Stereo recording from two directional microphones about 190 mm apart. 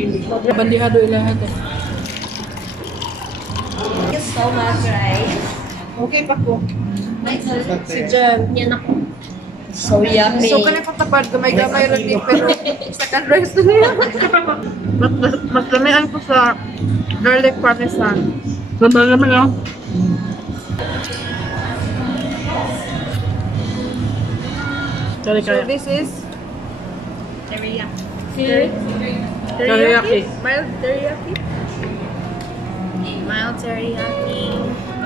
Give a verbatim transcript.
Bandihado ilahat eh. Thank you so much, guys. Okay pa ko. Si Jan. Yan ako. So yummy. So kani patapad gamay-gamay rin din pero second rice na niya. Mas mas lamian ko sa garlic parmesan. So lami lang. So this is teriyaki. Teriyaki. Mild teriyaki. Mild teriyaki.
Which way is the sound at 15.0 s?
Centre (ahead or behind).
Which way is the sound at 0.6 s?
20° right (ahead or behind).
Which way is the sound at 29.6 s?
5° left (ahead or behind).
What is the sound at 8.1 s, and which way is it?
A man's voice, 25° right (ahead or behind).